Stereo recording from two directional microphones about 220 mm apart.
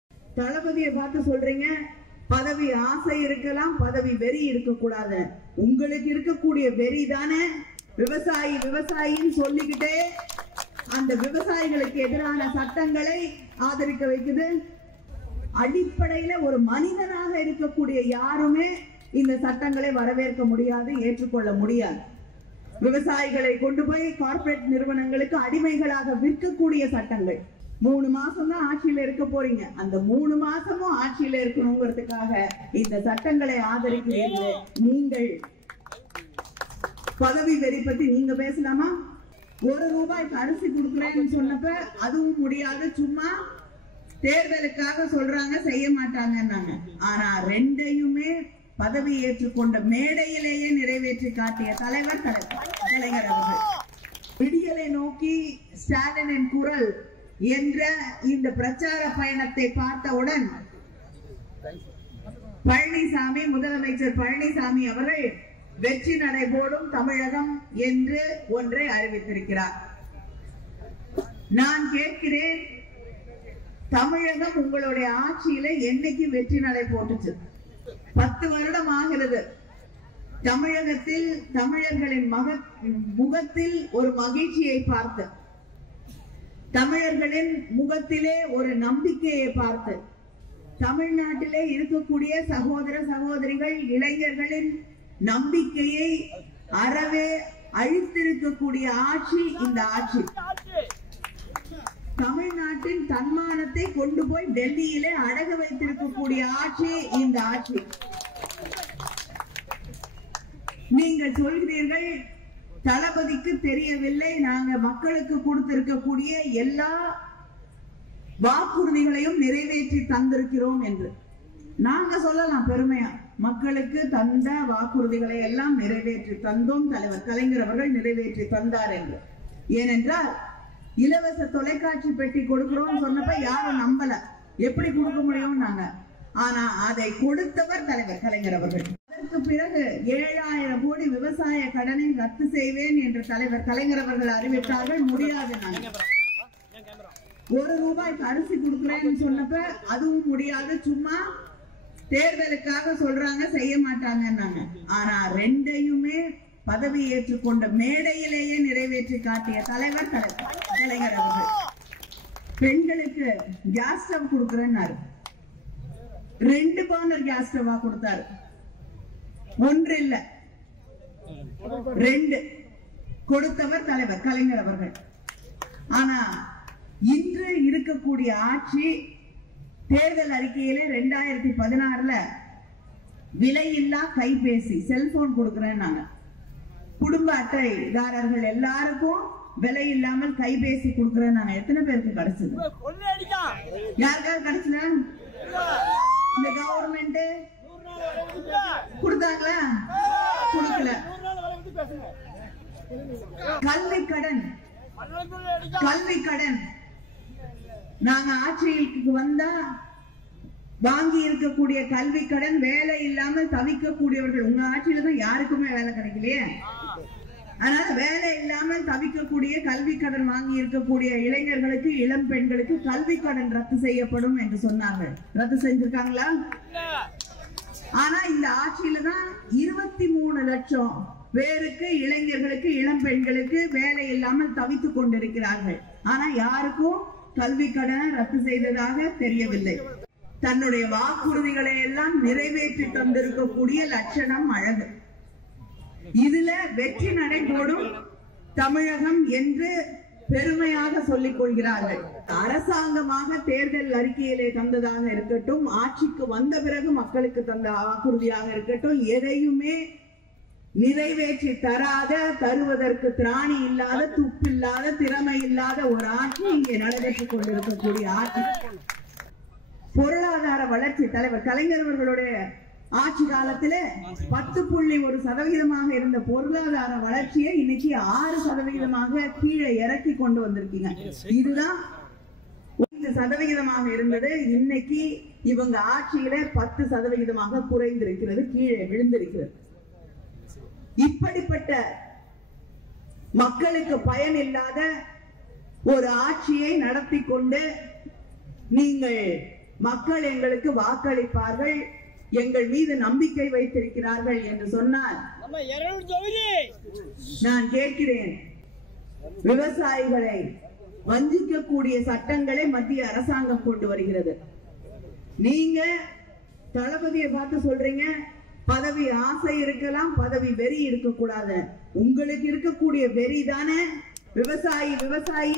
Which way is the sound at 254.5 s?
50° left (ahead or behind).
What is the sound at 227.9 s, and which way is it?
A man's voice, 50° left (ahead or behind).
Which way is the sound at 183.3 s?
55° left (ahead or behind).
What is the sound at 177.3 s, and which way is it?
A woman's voice, 50° left (ahead or behind).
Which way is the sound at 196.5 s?
50° left (ahead or behind).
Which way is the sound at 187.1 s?
50° left (ahead or behind).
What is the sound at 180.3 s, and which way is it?
A woman's voice, 50° left (ahead or behind).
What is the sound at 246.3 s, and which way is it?
A man's voice, 50° left (ahead or behind).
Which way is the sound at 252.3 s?
50° left (ahead or behind).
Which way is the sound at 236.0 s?
50° left (ahead or behind).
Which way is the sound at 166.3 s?
50° left (ahead or behind).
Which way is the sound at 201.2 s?
25° left (ahead or behind).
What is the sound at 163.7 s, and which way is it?
A woman's voice, 50° left (ahead or behind).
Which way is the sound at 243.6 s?
50° left (ahead or behind).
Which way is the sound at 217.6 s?
50° left (ahead or behind).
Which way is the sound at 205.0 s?
15° left (ahead or behind).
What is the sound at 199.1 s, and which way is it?
A woman's voice, 50° left (ahead or behind).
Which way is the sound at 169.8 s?
50° left (ahead or behind).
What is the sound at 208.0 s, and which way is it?
A woman's voice, 50° left (ahead or behind).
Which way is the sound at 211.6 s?
50° left (ahead or behind).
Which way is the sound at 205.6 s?
50° left (ahead or behind).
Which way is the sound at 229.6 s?
50° left (ahead or behind).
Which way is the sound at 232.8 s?
50° left (ahead or behind).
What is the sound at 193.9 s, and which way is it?
A woman's voice, 50° left (ahead or behind).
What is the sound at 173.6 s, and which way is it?
A woman's voice, 50° left (ahead or behind).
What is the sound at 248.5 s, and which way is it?
A man's voice, 55° left (ahead or behind).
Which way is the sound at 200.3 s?
10° right (ahead or behind).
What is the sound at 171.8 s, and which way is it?
A woman's voice, 50° left (ahead or behind).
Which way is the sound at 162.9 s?
50° left (ahead or behind).